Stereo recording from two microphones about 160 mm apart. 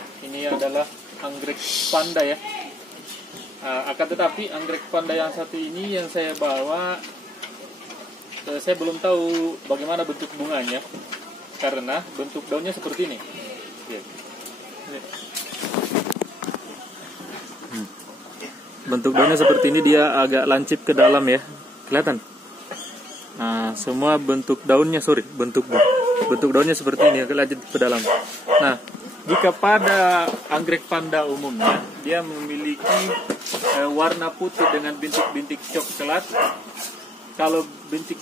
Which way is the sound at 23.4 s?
15° right (ahead or behind).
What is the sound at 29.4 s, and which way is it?
Speech, 10° left (ahead or behind).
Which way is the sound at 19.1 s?
15° right (ahead or behind).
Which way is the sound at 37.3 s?
10° right (ahead or behind).